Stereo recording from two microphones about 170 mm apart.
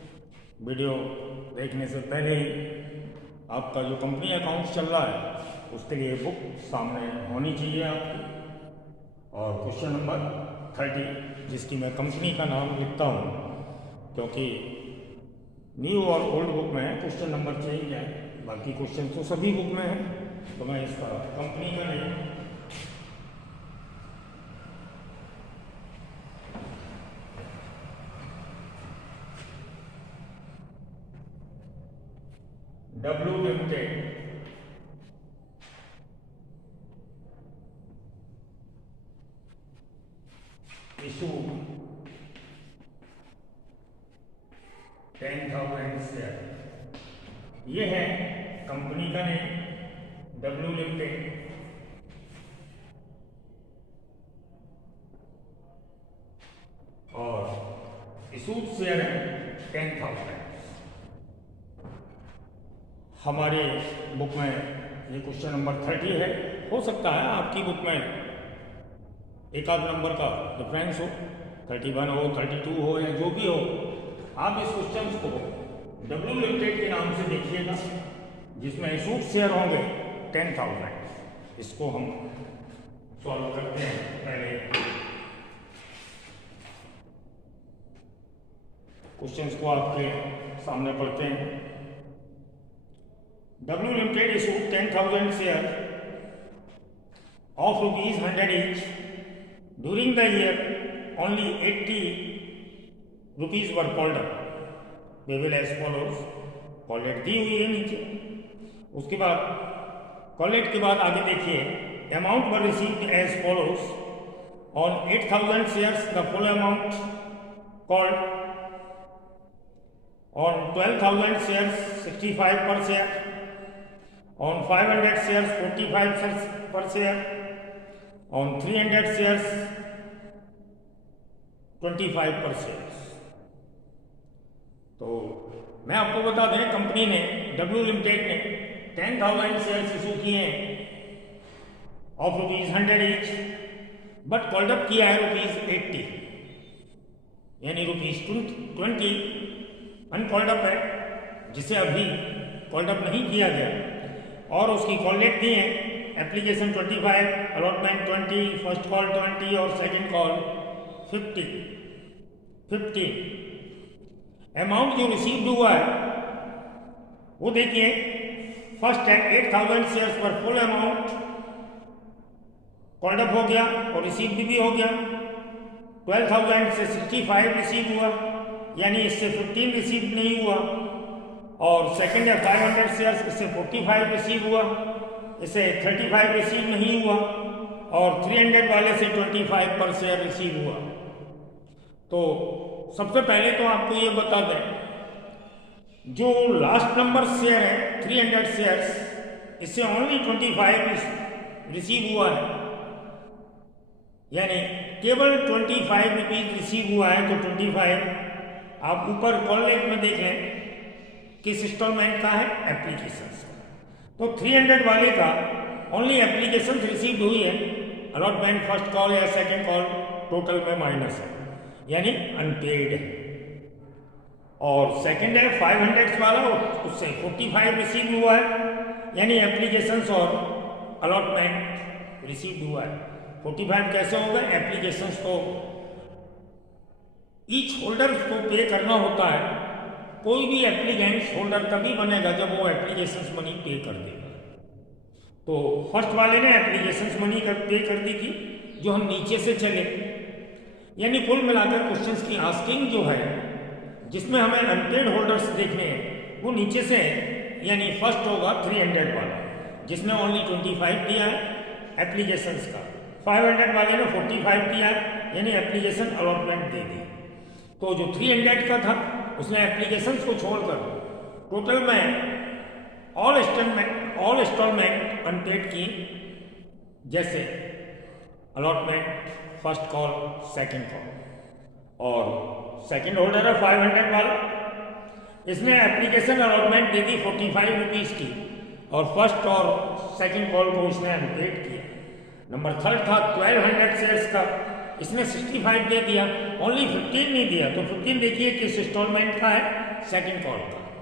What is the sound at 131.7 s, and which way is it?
A man's voice, 30° left (ahead or behind).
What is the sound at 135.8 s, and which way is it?
A man's voice, 25° left (ahead or behind).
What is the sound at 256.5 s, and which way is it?
A man's voice, 30° left (ahead or behind).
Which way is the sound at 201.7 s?
30° left (ahead or behind).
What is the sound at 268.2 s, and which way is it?
A man's voice, 30° left (ahead or behind).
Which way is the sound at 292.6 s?
25° left (ahead or behind).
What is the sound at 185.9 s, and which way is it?
A man's voice, 25° left (ahead or behind).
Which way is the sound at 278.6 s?
30° left (ahead or behind).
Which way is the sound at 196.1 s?
35° left (ahead or behind).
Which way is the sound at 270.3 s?
20° left (ahead or behind).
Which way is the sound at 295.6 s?
30° left (ahead or behind).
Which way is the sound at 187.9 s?
35° left (ahead or behind).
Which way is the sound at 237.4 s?
25° left (ahead or behind).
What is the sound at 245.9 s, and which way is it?
A man's voice, 30° left (ahead or behind).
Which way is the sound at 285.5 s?
30° left (ahead or behind).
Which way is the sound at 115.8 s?
30° left (ahead or behind).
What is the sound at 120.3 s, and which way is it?
A man's voice, 30° left (ahead or behind).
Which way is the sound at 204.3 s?
30° left (ahead or behind).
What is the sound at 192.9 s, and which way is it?
A man's voice, 30° left (ahead or behind).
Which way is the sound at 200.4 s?
30° left (ahead or behind).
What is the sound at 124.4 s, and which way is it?
A man's voice, 30° left (ahead or behind).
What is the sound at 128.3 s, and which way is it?
A man's voice, 35° left (ahead or behind).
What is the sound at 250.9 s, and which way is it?
A man's voice, 30° left (ahead or behind).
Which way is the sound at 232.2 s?
25° left (ahead or behind).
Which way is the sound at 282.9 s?
30° left (ahead or behind).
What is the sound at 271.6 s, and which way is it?
A man's voice, 25° left (ahead or behind).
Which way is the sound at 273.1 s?
25° left (ahead or behind).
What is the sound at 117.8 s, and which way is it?
Mantra, 30° left (ahead or behind).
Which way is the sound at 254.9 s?
30° left (ahead or behind).